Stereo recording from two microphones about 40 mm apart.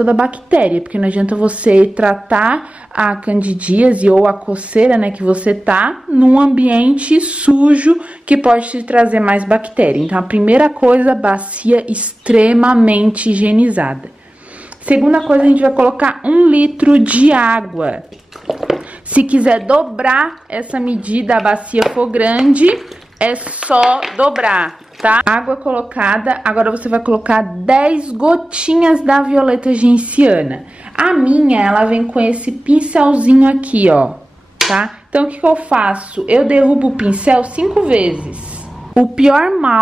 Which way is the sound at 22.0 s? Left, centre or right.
Right.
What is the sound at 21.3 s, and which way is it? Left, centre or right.
A woman's voice, right.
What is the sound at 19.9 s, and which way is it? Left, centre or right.
A woman's voice, right.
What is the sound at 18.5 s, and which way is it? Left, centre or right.
Drip, centre.